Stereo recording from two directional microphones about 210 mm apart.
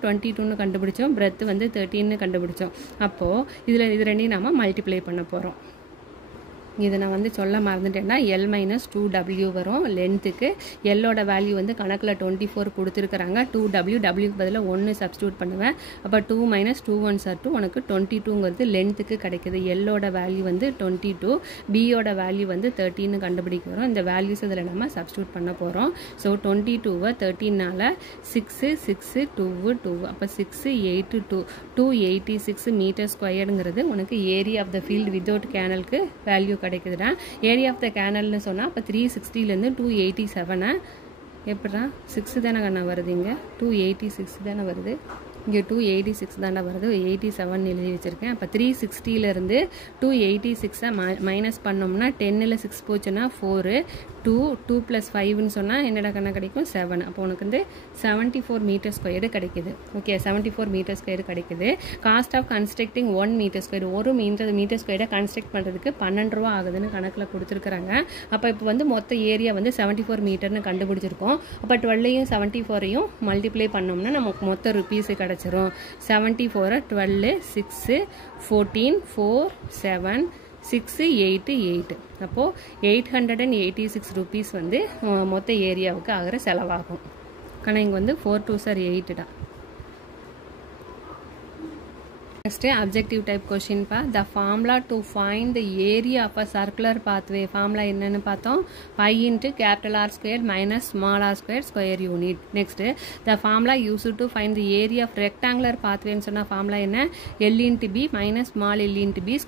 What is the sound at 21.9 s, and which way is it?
Speech, 45° right (ahead or behind).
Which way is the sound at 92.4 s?
45° right (ahead or behind).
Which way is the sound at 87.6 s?
50° right (ahead or behind).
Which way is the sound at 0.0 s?
50° right (ahead or behind).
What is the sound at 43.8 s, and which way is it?
Speech, 50° right (ahead or behind).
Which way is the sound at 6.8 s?
40° right (ahead or behind).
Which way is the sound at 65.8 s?
45° right (ahead or behind).